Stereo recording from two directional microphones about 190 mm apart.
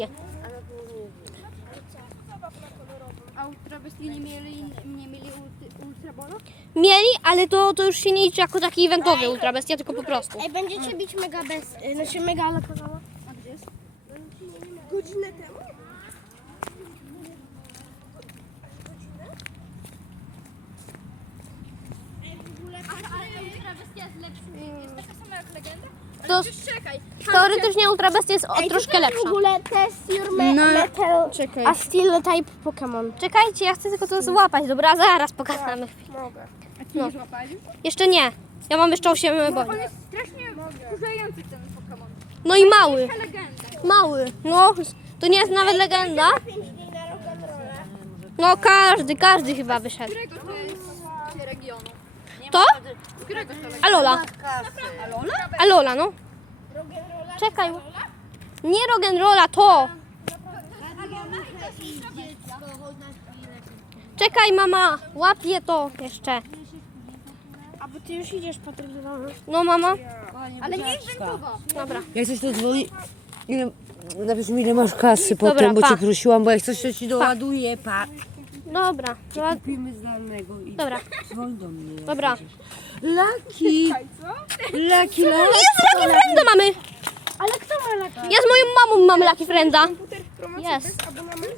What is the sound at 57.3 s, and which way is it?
A woman's voice, 5° right (ahead or behind).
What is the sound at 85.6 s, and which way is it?
Speech, 5° right (ahead or behind).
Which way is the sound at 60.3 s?
60° left (ahead or behind).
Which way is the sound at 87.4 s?
15° right (ahead or behind).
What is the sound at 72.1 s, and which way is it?
Speech, 45° right (ahead or behind).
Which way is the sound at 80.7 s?
5° left (ahead or behind).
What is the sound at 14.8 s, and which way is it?
Speech, 20° left (ahead or behind).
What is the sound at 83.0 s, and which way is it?
Speech, 20° right (ahead or behind).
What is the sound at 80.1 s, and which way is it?
Speech, 30° right (ahead or behind).